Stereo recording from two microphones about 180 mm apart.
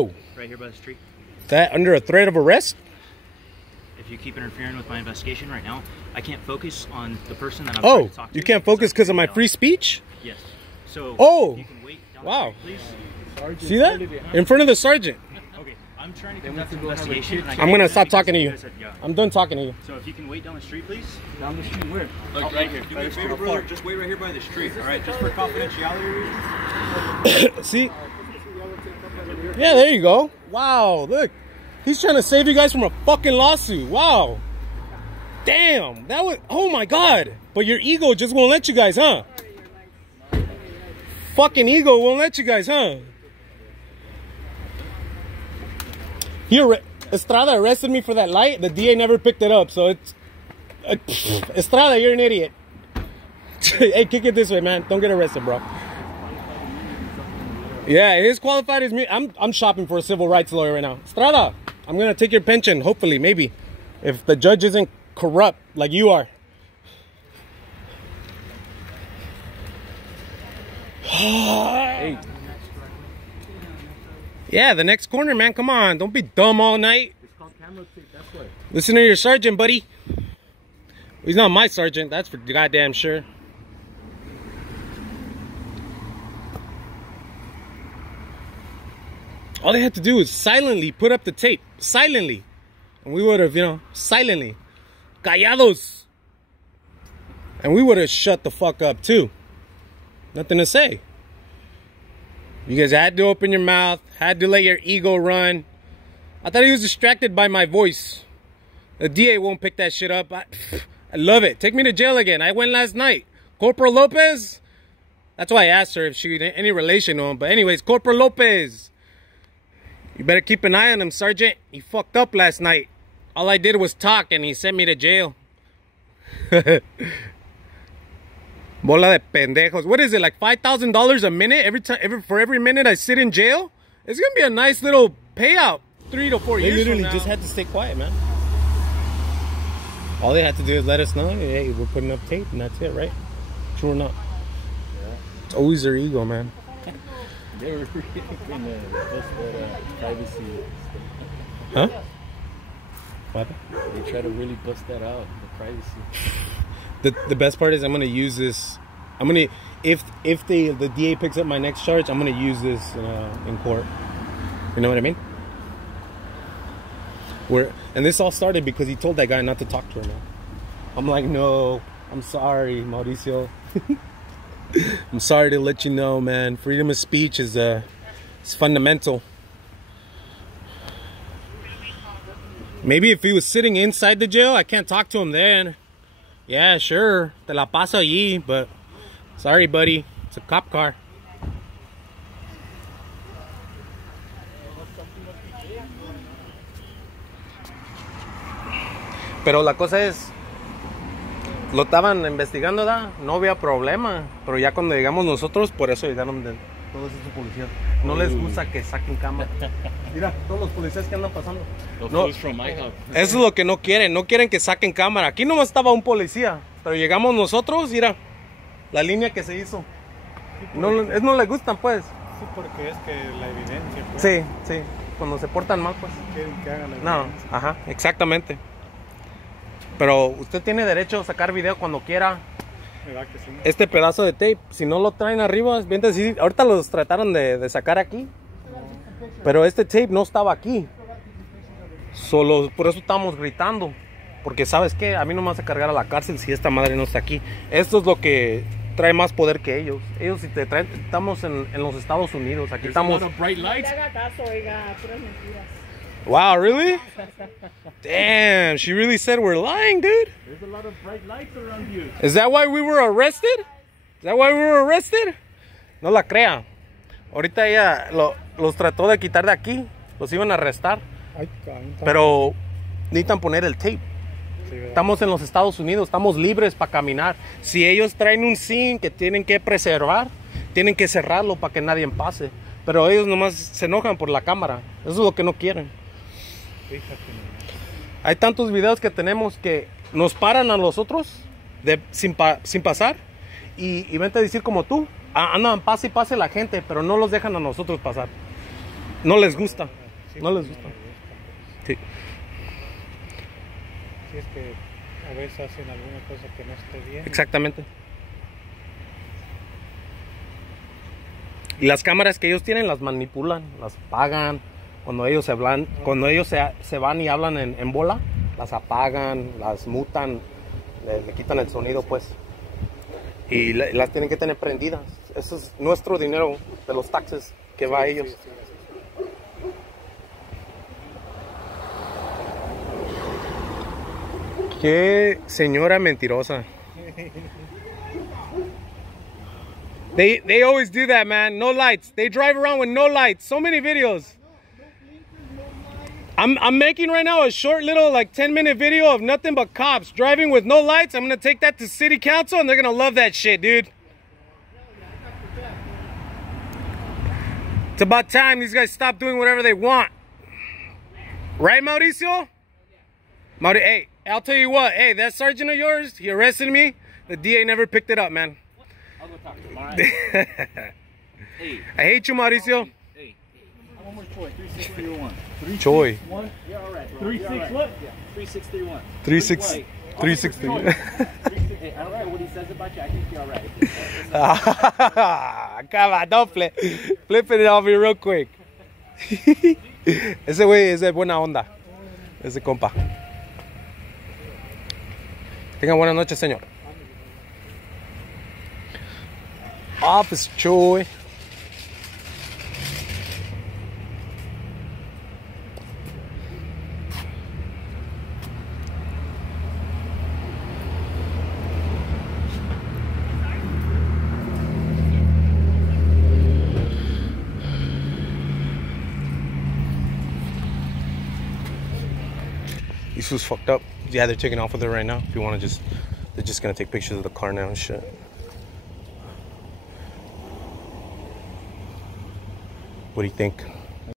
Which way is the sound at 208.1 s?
5° right (ahead or behind).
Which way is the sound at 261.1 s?
25° left (ahead or behind).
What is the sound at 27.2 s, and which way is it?
Speech, 40° right (ahead or behind).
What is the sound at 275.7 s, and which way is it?
Speech, 30° right (ahead or behind).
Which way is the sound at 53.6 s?
35° right (ahead or behind).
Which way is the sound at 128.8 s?
20° right (ahead or behind).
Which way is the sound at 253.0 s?
90° right.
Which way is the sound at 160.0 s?
45° right (ahead or behind).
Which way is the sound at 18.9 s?
30° right (ahead or behind).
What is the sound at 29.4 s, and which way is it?
Speech, 35° right (ahead or behind).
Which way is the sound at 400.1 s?
15° right (ahead or behind).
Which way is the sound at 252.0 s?
20° left (ahead or behind).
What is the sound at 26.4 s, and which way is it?
Speech, 30° right (ahead or behind).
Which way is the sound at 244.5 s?
15° right (ahead or behind).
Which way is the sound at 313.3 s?
5° left (ahead or behind).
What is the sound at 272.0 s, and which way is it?
Speech, 30° right (ahead or behind).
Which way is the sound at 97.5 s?
30° right (ahead or behind).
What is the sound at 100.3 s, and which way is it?
Speech, 40° right (ahead or behind).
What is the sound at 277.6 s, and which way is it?
A man's voice, 10° right (ahead or behind).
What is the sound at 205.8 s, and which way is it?
Speech, 10° right (ahead or behind).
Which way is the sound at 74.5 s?
25° right (ahead or behind).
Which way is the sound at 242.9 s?
Centre (ahead or behind).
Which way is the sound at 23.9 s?
15° left (ahead or behind).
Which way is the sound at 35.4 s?
25° right (ahead or behind).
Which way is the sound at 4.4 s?
Centre (ahead or behind).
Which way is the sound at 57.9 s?
30° right (ahead or behind).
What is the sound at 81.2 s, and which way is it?
Speech, 35° right (ahead or behind).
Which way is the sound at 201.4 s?
15° right (ahead or behind).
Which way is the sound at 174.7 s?
35° right (ahead or behind).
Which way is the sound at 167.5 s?
35° right (ahead or behind).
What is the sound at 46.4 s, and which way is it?
Speech, 45° right (ahead or behind).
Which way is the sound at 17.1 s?
15° left (ahead or behind).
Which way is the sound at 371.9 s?
15° right (ahead or behind).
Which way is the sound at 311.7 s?
10° right (ahead or behind).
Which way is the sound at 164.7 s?
35° right (ahead or behind).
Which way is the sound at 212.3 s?
55° right (ahead or behind).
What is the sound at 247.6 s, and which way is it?
Speech, 10° right (ahead or behind).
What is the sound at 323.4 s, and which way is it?
Speech, 10° right (ahead or behind).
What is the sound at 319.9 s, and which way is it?
Speech, 15° right (ahead or behind).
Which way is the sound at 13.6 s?
35° right (ahead or behind).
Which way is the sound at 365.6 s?
25° right (ahead or behind).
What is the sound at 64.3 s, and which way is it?
Speech, 35° right (ahead or behind).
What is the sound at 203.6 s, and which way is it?
Speech, 15° right (ahead or behind).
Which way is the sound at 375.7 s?
10° right (ahead or behind).